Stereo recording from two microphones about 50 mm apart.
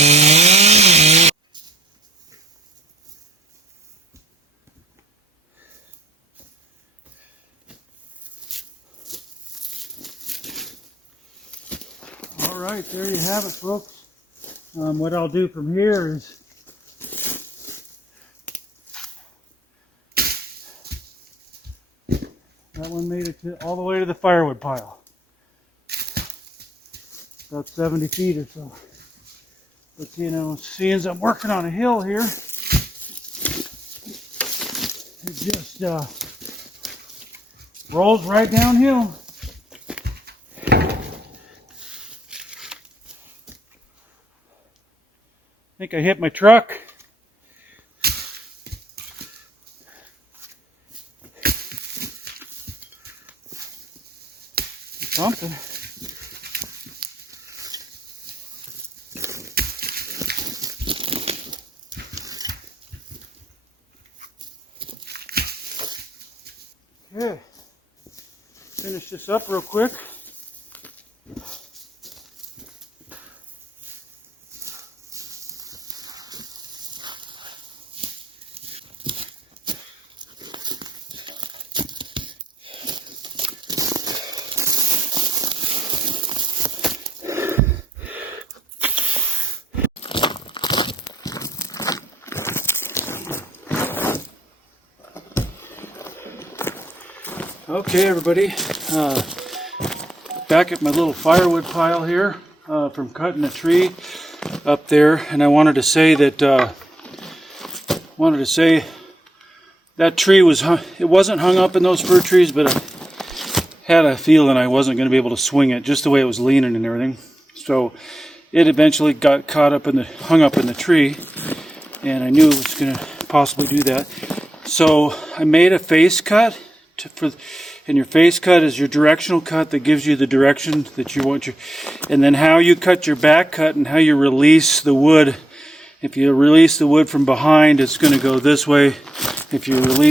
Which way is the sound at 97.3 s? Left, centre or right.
Left.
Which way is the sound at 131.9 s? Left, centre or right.
Centre.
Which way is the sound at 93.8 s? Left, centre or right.
Left.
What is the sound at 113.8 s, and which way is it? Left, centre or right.
Speech, centre.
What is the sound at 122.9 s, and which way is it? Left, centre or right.
Speech, centre.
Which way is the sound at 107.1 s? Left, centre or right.
Centre.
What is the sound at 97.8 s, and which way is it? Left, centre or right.
Speech, centre.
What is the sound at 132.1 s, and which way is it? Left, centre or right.
Speech, centre.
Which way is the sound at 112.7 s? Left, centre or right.
Centre.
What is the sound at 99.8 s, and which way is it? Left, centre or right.
Music, centre.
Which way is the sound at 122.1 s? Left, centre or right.
Centre.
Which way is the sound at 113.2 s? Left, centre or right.
Centre.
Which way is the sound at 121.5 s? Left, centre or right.
Left.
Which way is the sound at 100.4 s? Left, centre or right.
Centre.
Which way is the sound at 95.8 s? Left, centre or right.
Left.